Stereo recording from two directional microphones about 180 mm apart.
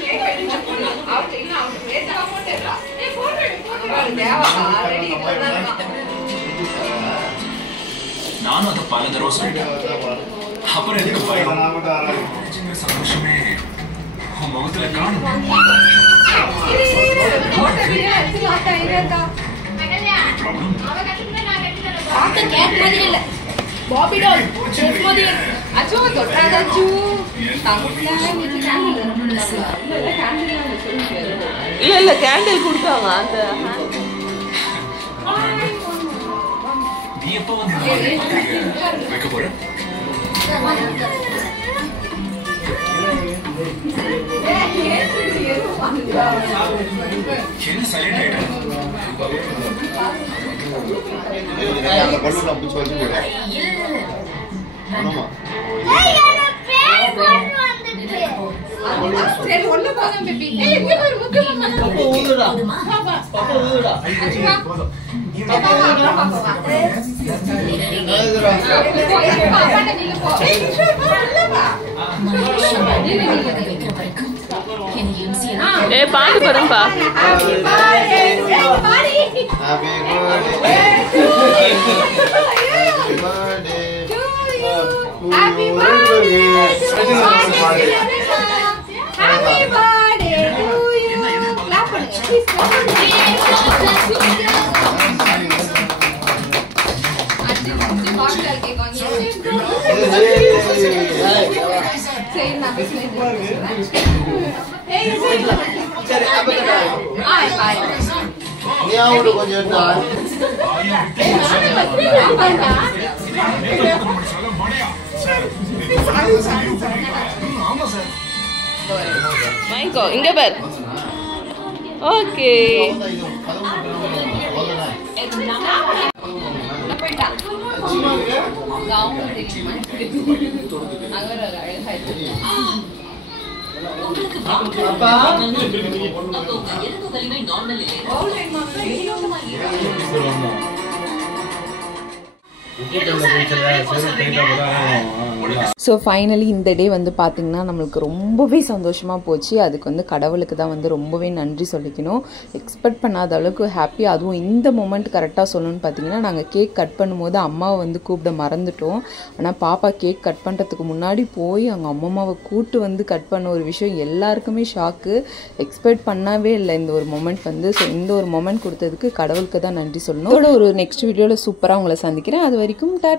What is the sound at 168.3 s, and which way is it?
Speech, 5° left (ahead or behind).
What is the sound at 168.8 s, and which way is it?
A woman's voice, 20° left (ahead or behind).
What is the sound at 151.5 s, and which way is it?
A woman's voice, 15° left (ahead or behind).